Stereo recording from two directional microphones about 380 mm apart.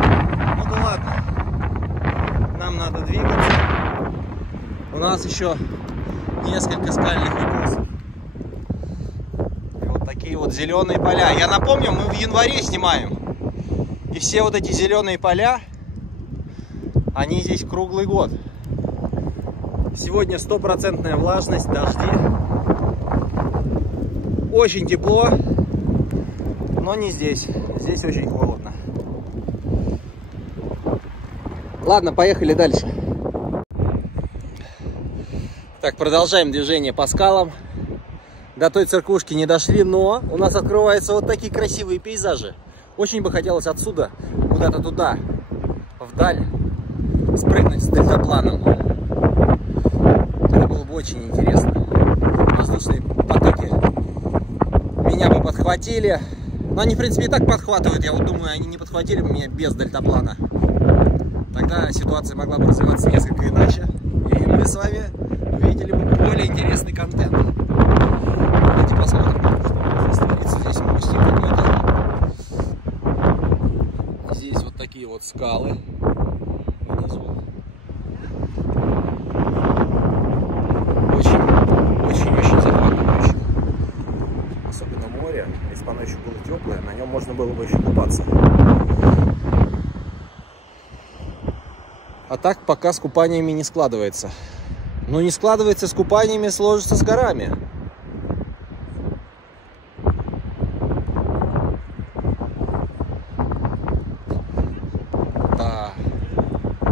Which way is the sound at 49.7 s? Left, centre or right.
Centre.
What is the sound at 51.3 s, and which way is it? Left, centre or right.
Speech, centre.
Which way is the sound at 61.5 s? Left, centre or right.
Centre.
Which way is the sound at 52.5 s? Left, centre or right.
Centre.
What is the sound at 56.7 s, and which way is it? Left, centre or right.
Speech, centre.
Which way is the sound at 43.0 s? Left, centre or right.
Centre.